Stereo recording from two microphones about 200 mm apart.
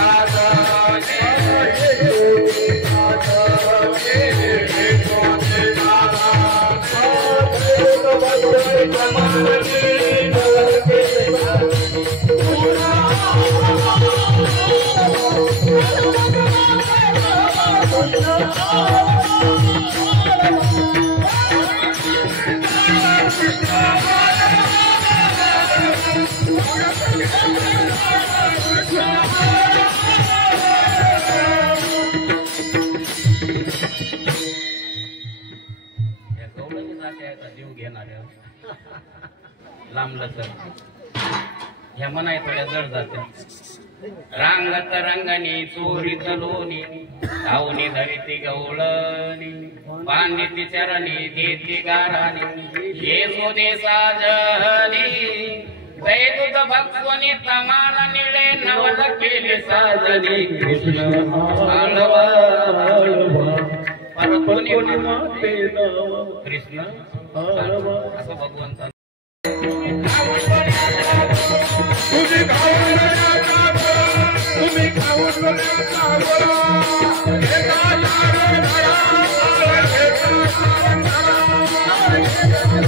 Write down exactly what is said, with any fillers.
ह्या मनाय थोड्या जड जात्या रांगत रंगणी चोरी तलोनी धावणी धरिती गवळणी पांडिती चरणी देती गाराणी येसुदे साजनी दैदूत भक्वनी तमार निळे नवल केले साजनी कृष्ण आळवा परतोनी माते नाव कृष्ण आळवा असं भगवंत तुम्ही खाऊन तुम्ही खाऊन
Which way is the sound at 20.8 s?
45° right (ahead or behind).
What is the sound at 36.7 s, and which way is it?
Music, 60° right (ahead or behind).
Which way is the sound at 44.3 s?
55° right (ahead or behind).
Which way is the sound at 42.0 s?
60° right (ahead or behind).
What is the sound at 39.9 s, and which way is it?
A man's voice, 60° right (ahead or behind).